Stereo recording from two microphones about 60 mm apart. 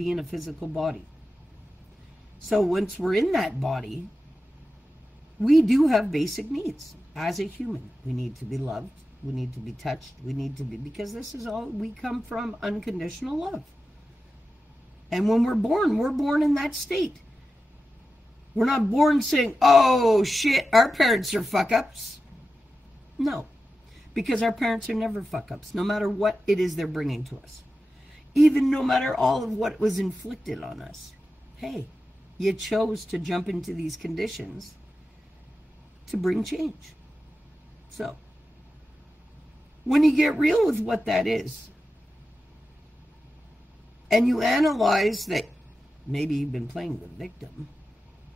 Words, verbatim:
in a physical body. So once we're in that body, we do have basic needs as a human. We need to be loved. We need to be touched. We need to be, because this is all, we come from unconditional love. And when we're born, we're born in that state. We're not born saying, oh shit, our parents are fuck-ups. No, because our parents are never fuck-ups, no matter what it is they're bringing to us. Even no matter all of what was inflicted on us. Hey, you chose to jump into these conditions to bring change. So, when you get real with what that is, and you analyze that maybe you've been playing the victim,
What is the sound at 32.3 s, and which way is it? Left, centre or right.
Speech, centre.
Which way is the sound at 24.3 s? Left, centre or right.
Centre.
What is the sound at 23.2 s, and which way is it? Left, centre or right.
Speech, centre.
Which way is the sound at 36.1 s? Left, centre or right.
Centre.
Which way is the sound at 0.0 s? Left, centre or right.
Centre.